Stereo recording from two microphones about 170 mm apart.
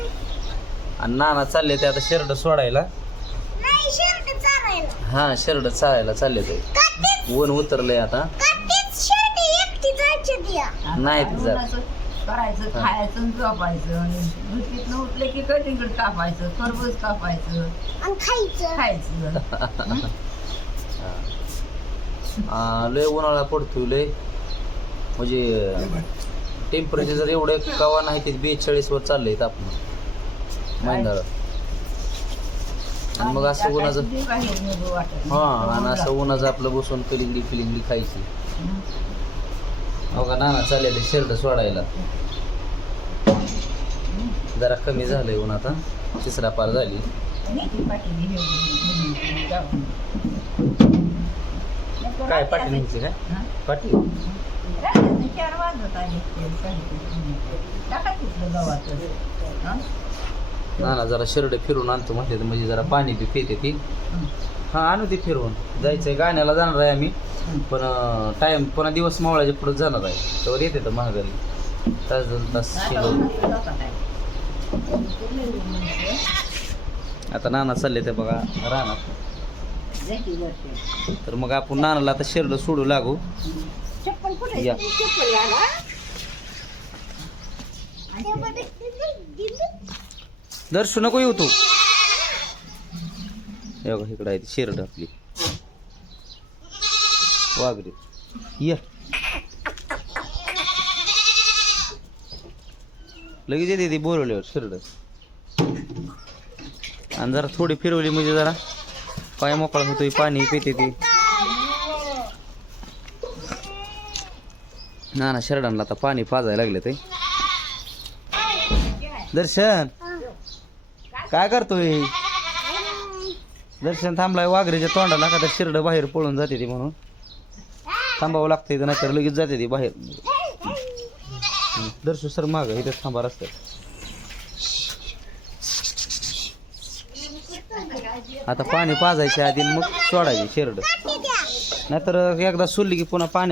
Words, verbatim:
आणि नाना चालले ते आता शर्ट सोडायला. हा शर्ट चालायला चालले ते. ऊन उतरलंय आता. नाही करायचं खायचं झोपायचं. झोपेतनं उठलं की कटिंगड कापायचं, खरबूज कापायचं आणि खायचं खायचं. लय उन्हाळा पडतो लय. म्हणजे टेम्परेचर जर एवढे कवा नाही ते बेचाळीस वर चाललंय तापमान महिन्याला. आणि मग असं उन्हाचं हा आणि असं उन्हाचं आपलं बसून कलिंगडी फिलिंगडी खायची. बघा नाना चालले ते शर्ट सोडायला. जरा कमी झालंय ऊन आता. तिसरा पार झाली. काय पाटी न्यायची काय पाटी चार वाजत आले. नाना जरा शर्ट फिरून आणतो म्हणते म्हणजे जरा पाणी बी पिते ती. हा आणू ती फिरवून. जायचंय गाण्याला जाणार आहे आम्ही पण टाइम पुन्हा दिवस मावळाच्या पुढे जाणार आहे. तर येते तर महागारी तास दोन तास किलो. आता नाना चालले ते बघा रानात. तर मग आपण नानाला आता शर्ट सोडू लागू. या दर्शू नको येऊ तू. इकडं आहे शर्ट आपली वागरी. ये लगेच येते ती बोलवल्यावर शर्ट. आणि जरा थोडी फिरवली म्हणजे जरा पाय मोकळा होतोय. पाणी पिते ती. ना ना शर्टांना आता पाणी पाजायला लागले ते. दर्शन काय करतोय? दर्शन थांबलाय वाघरीच्या तोंडाला. का तर शिरड बाहेर पळून जाते ती म्हणून थांबावं लागतंय. तर नाहीतर लगेच जाते ती बाहेर. दर्शू सर माग इथे थांबा रस्त्यात. आता पाणी पाजायच्या आधी मग सोडायचे शिरड. नाहीतर एकदा सोडली की पुन्हा पाणी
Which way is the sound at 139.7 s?
Centre (ahead or behind).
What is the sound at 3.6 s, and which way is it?
Children playing, 55° left (ahead or behind).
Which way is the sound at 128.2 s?
10° left (ahead or behind).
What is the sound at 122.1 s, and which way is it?
Goat, centre (ahead or behind).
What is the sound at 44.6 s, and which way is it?
A man's voice, 15° left (ahead or behind).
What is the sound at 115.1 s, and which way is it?
Speech, 5° right (ahead or behind).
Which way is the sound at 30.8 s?
20° left (ahead or behind).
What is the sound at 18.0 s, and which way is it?
Speech, 20° left (ahead or behind).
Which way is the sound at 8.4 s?
Centre (ahead or behind).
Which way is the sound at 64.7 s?
15° left (ahead or behind).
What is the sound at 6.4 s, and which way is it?
A child's voice, 15° right (ahead or behind).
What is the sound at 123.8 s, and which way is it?
A man's voice, 10° left (ahead or behind).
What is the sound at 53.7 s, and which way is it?
Speech, 10° left (ahead or behind).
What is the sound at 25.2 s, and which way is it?
Speech, 15° left (ahead or behind).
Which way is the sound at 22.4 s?
20° left (ahead or behind).